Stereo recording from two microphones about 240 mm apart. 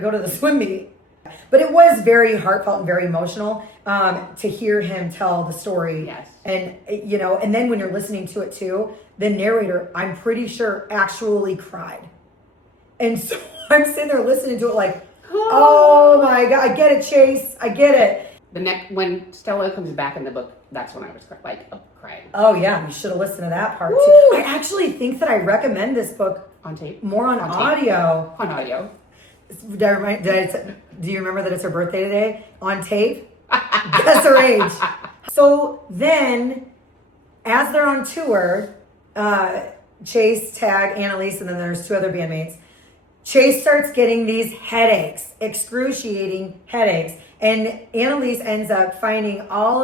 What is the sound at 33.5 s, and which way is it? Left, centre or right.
Chuckle, centre.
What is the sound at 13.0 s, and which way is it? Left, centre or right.
Speech, centre.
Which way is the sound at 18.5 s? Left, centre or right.
Centre.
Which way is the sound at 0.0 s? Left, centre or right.
Centre.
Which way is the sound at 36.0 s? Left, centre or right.
Centre.